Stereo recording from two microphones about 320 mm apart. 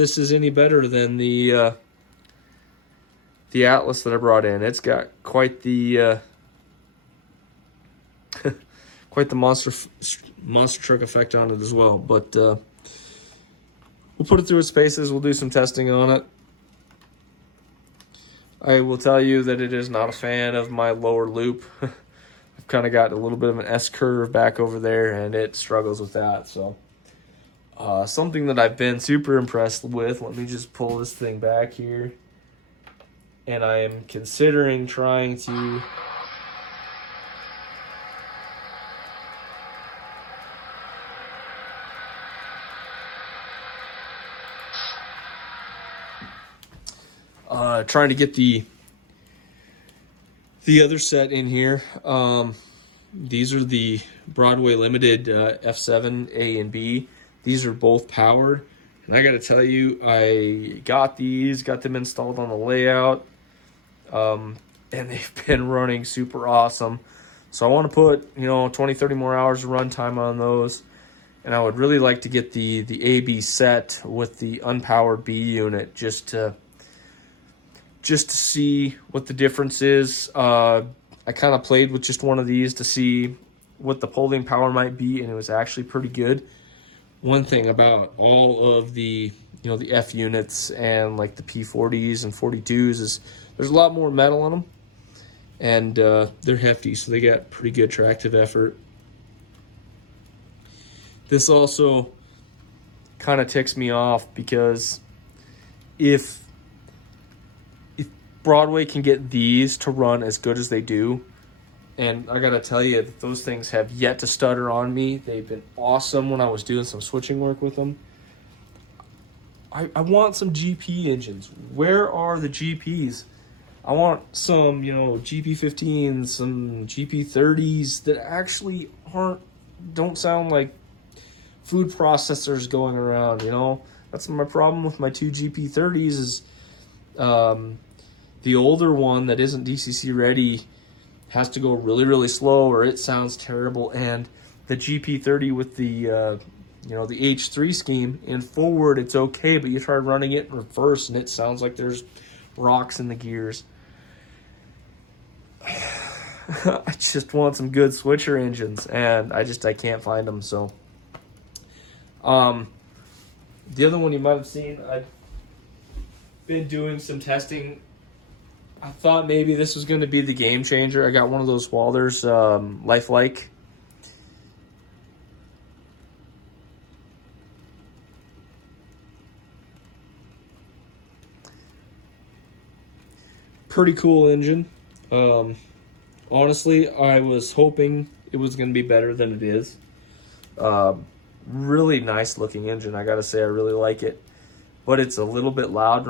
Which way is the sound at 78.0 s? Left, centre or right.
Centre.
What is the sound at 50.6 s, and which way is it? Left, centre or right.
A man's voice, left.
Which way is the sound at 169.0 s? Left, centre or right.
Centre.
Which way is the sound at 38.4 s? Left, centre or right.
Centre.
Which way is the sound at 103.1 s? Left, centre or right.
Centre.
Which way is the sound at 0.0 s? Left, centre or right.
Centre.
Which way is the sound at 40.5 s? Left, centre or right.
Centre.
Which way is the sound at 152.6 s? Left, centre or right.
Centre.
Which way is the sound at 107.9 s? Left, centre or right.
Centre.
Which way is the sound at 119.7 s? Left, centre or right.
Centre.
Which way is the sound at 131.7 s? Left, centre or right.
Centre.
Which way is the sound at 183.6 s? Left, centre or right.
Centre.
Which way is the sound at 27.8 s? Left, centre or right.
Centre.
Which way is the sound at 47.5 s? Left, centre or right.
Centre.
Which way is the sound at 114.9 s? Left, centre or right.
Centre.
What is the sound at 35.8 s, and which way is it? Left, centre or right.
Music, centre.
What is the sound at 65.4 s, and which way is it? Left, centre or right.
Speech, centre.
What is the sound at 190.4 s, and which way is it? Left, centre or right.
Speech, centre.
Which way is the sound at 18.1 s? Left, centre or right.
Centre.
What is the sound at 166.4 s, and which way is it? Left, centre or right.
Speech, left.